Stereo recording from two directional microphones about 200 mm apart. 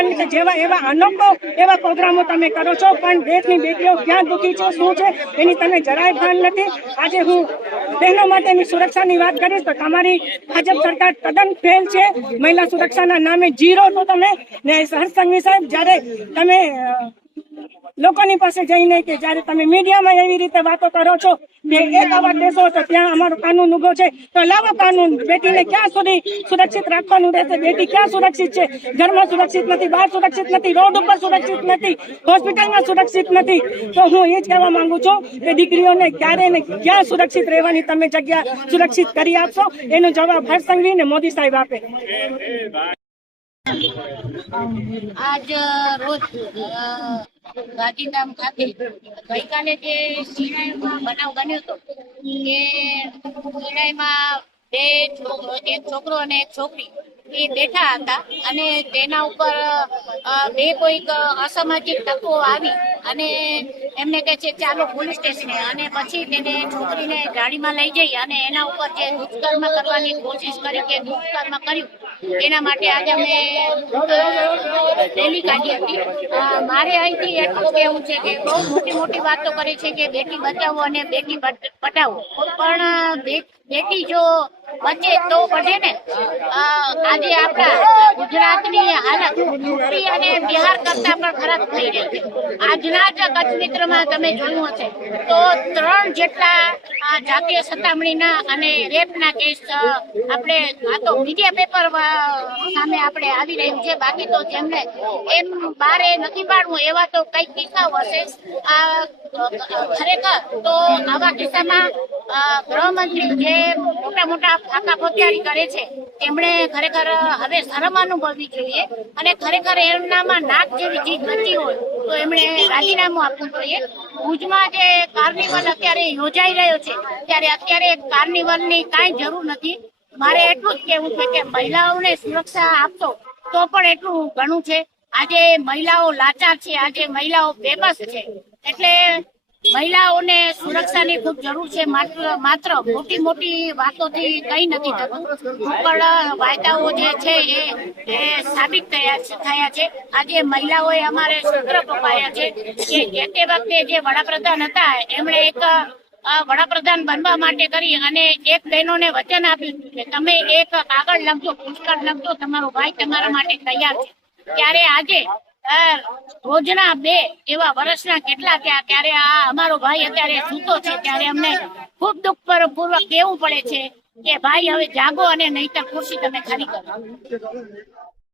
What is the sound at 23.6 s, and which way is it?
A man's voice, 10° left (ahead or behind).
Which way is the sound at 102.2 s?
20° left (ahead or behind).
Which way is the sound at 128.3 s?
35° left (ahead or behind).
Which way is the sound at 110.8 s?
5° right (ahead or behind).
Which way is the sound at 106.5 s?
Centre (ahead or behind).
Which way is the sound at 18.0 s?
10° left (ahead or behind).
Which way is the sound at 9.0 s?
5° left (ahead or behind).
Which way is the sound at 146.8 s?
40° left (ahead or behind).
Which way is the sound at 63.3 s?
Centre (ahead or behind).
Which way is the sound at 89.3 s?
50° left (ahead or behind).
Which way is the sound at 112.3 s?
5° right (ahead or behind).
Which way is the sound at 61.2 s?
20° left (ahead or behind).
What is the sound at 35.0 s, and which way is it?
A man's voice, 10° left (ahead or behind).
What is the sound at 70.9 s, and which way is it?
Speech, centre (ahead or behind).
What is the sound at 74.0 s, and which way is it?
Speech, centre (ahead or behind).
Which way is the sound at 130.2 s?
5° left (ahead or behind).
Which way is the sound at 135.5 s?
Centre (ahead or behind).